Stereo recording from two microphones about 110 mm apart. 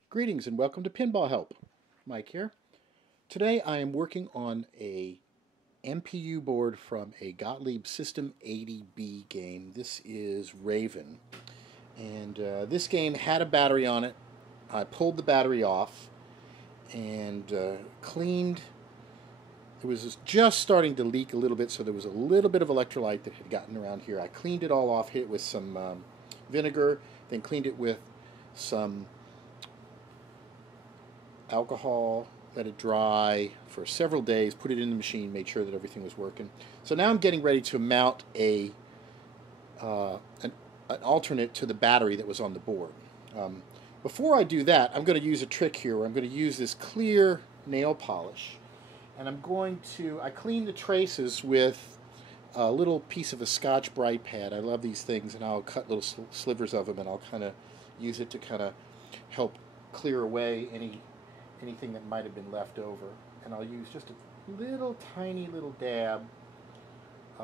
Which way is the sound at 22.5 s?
60° right (ahead or behind).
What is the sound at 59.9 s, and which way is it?
Speech, 40° right (ahead or behind).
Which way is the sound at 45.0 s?
60° right (ahead or behind).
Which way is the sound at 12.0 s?
45° right (ahead or behind).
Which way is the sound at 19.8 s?
50° right (ahead or behind).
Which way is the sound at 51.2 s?
55° right (ahead or behind).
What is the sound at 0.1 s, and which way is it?
Speech, 50° right (ahead or behind).